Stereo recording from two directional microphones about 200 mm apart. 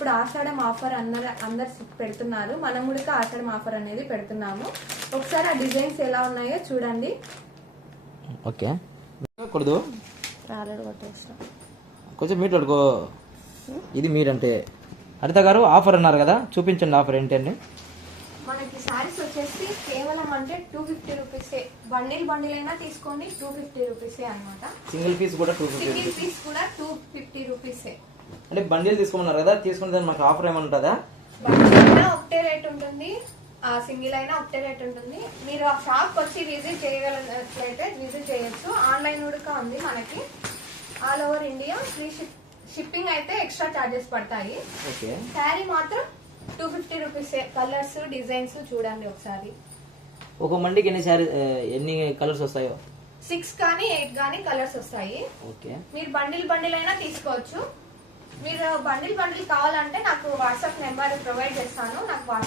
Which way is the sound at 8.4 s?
20° right (ahead or behind).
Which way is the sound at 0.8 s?
20° right (ahead or behind).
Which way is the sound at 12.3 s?
30° right (ahead or behind).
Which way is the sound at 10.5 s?
15° right (ahead or behind).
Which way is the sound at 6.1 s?
20° right (ahead or behind).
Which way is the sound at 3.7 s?
15° right (ahead or behind).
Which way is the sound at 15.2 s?
35° right (ahead or behind).